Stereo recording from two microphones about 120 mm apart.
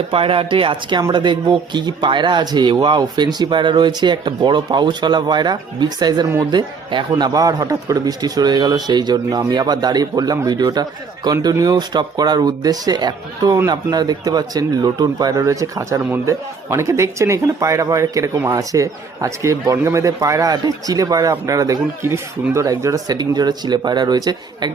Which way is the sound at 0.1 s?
50° right (ahead or behind).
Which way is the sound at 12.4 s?
30° right (ahead or behind).